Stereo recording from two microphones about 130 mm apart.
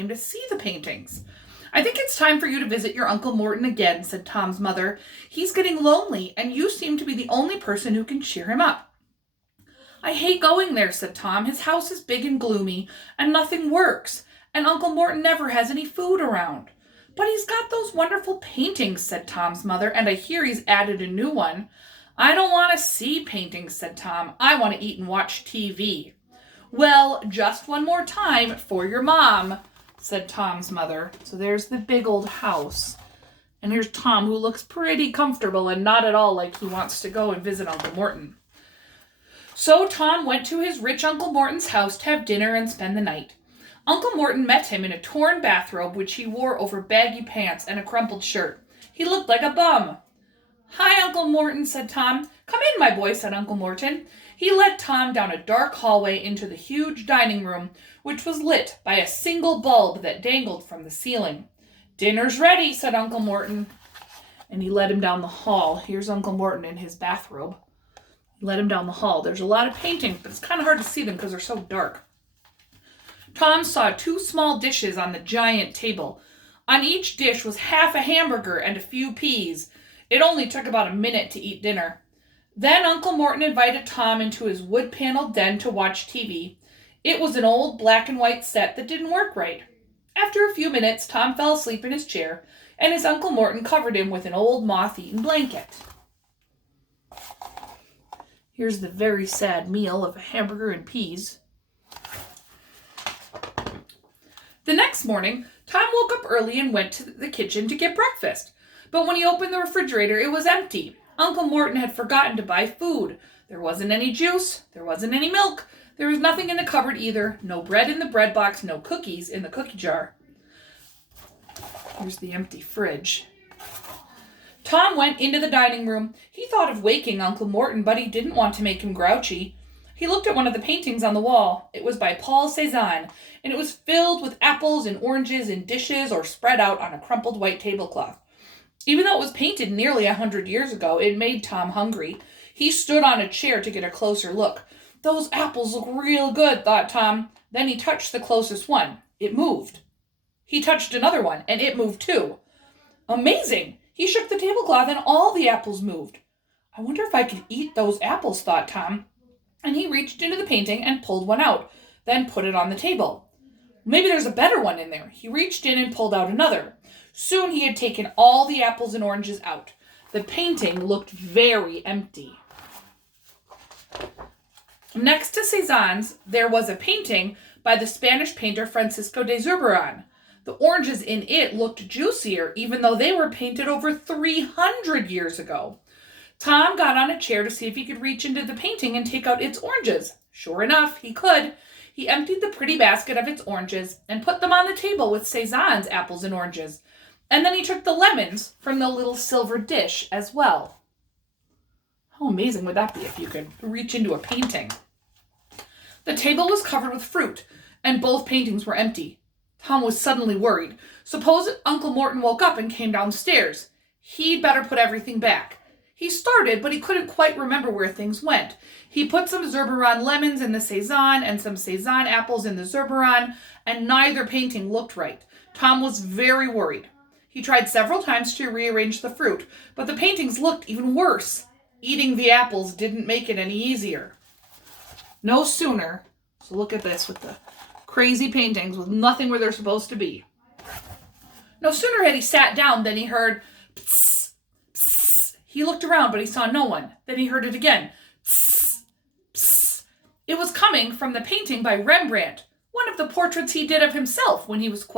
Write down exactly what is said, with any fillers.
to see the paintings. I think it's time for you to visit your Uncle Morton again, said Tom's mother. He's getting lonely, and you seem to be the only person who can cheer him up. I hate going there, said Tom. His house is big and gloomy, and nothing works, and Uncle Morton never has any food around. But he's got those wonderful paintings, said Tom's mother, and I hear he's added a new one. I don't want to see paintings, said Tom. I want to eat and watch T V. Well, just one more time for your mom, said Tom's mother. So there's the big old house. And here's Tom, who looks pretty comfortable and not at all like he wants to go and visit Uncle Morton. So Tom went to his rich Uncle Morton's house to have dinner and spend the night. Uncle Morton met him in a torn bathrobe which he wore over baggy pants and a crumpled shirt. He looked like a bum. Hi, Uncle Morton, said Tom. Come in, my boy, said Uncle Morton. He led Tom down a dark hallway into the huge dining room, which was lit by a single bulb that dangled from the ceiling. Dinner's ready, said Uncle Morton. And he led him down the hall. Here's Uncle Morton in his bathrobe. He led him down the hall. There's a lot of paintings, but it's kind of hard to see them because they're so dark. Tom saw two small dishes on the giant table. On each dish was half a hamburger and a few peas. It only took about a minute to eat dinner. Then Uncle Morton invited Tom into his wood-paneled den to watch T V. It was an old black and white set that didn't work right. After a few minutes, Tom fell asleep in his chair, and his Uncle Morton covered him with an old moth-eaten blanket. Here's the very sad meal of a hamburger and peas. The next morning, Tom woke up early and went to the kitchen to get breakfast. But when he opened the refrigerator, it was empty. Uncle Morton had forgotten to buy food. There wasn't any juice. There wasn't any milk. There was nothing in the cupboard either. No bread in the bread box. No cookies in the cookie jar. Here's the empty fridge. Tom went into the dining room. He thought of waking Uncle Morton, but he didn't want to make him grouchy. He looked at one of the paintings on the wall. It was by Paul Cézanne, and it was filled with apples and oranges in dishes or spread out on a crumpled white tablecloth. Even though it was painted nearly a hundred years ago, it made Tom hungry. He stood on a chair to get a closer look. Those apples look real good, thought Tom. Then he touched the closest one. It moved. He touched another one, and it moved too. Amazing! He shook the tablecloth, and all the apples moved. I wonder if I could eat those apples, thought Tom. And he reached into the painting and pulled one out, then put it on the table. Maybe there's a better one in there. He reached in and pulled out another. Soon he had taken all the apples and oranges out. The painting looked very empty. Next to Cézanne's, there was a painting by the Spanish painter Francisco de Zurbarán. The oranges in it looked juicier, even though they were painted over three hundred years ago. Tom got on a chair to see if he could reach into the painting and take out its oranges. Sure enough, he could. He emptied the pretty basket of its oranges and put them on the table with Cézanne's apples and oranges. And then he took the lemons from the little silver dish as well. How amazing would that be if you could reach into a painting? The table was covered with fruit, and both paintings were empty. Tom was suddenly worried. Suppose Uncle Morton woke up and came downstairs. He'd better put everything back. He started, but he couldn't quite remember where things went. He put some Zurbarán lemons in the Cézanne and some Cézanne apples in the Zurbarán, and neither painting looked right. Tom was very worried. He tried several times to rearrange the fruit, but the paintings looked even worse. Eating the apples didn't make it any easier. No sooner, so look at this with the crazy paintings with nothing where they're supposed to be. No sooner had he sat down than he heard psst, psst. He looked around, but he saw no one. Then he heard it again. Psst, psst. It was coming from the painting by Rembrandt, one of the portraits he did of himself when he was quite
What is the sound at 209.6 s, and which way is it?
A woman's voice, 10° right (ahead or behind).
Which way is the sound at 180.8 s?
15° right (ahead or behind).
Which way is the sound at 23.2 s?
10° right (ahead or behind).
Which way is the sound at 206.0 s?
10° right (ahead or behind).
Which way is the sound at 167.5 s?
15° right (ahead or behind).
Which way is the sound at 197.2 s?
10° right (ahead or behind).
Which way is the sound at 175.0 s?
15° right (ahead or behind).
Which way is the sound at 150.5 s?
15° right (ahead or behind).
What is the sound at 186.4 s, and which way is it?
Speech, 10° right (ahead or behind).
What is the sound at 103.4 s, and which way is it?
Bouncing, 25° right (ahead or behind).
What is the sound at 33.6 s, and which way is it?
Speech, 25° right (ahead or behind).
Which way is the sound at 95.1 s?
10° right (ahead or behind).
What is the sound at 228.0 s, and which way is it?
A woman's voice, 15° right (ahead or behind).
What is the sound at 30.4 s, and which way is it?
Speech, 25° right (ahead or behind).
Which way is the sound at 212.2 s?
15° right (ahead or behind).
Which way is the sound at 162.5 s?
15° right (ahead or behind).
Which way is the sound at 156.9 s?
15° right (ahead or behind).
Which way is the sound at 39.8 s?
10° right (ahead or behind).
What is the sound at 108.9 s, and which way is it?
Speech, 10° right (ahead or behind).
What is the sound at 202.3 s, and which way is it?
A woman's voice, 20° right (ahead or behind).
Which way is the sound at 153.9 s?
15° right (ahead or behind).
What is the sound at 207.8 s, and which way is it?
Speech, 15° right (ahead or behind).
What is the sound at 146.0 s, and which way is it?
Speech, 15° right (ahead or behind).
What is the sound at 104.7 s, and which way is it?
Speech, 15° right (ahead or behind).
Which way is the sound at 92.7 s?
15° right (ahead or behind).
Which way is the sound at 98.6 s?
25° right (ahead or behind).